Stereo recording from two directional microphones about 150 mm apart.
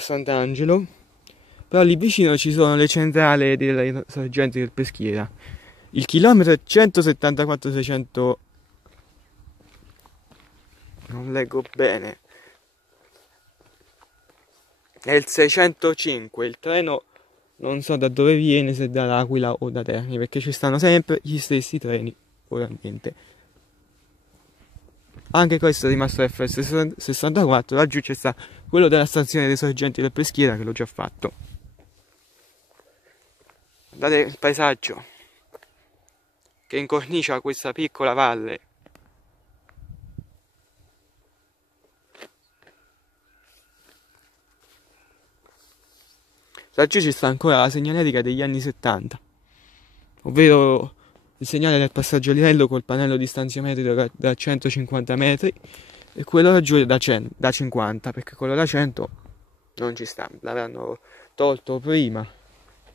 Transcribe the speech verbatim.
Sant'Angelo, però lì vicino ci sono le centrali della sorgente del Peschiera. Il chilometro è centosettantaquattro seicento, non leggo bene, è il seicentocinque. Il treno non so da dove viene, se dall'Aquila o da Terni, perché ci stanno sempre gli stessi treni oralmente. Anche questo è rimasto F sessantaquattro. Laggiù c'è sta quello della stazione dei sorgenti del Peschiera, che l'ho già fatto. Guardate il paesaggio che incornicia questa piccola valle. Laggiù ci sta ancora la segnaletica degli anni settanta, ovvero il segnale del passaggio a livello col pannello di stanziometri da, da centocinquanta metri, e quello laggiù è da, cento, da cinquanta, perché quello da cento non ci sta, l'avranno tolto prima.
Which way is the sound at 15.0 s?
20° left (ahead or behind).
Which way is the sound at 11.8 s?
25° left (ahead or behind).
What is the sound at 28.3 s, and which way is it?
Speech, 40° left (ahead or behind).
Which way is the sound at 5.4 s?
10° left (ahead or behind).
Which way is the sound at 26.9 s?
35° left (ahead or behind).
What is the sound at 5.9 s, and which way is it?
Speech, 35° left (ahead or behind).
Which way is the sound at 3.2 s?
10° left (ahead or behind).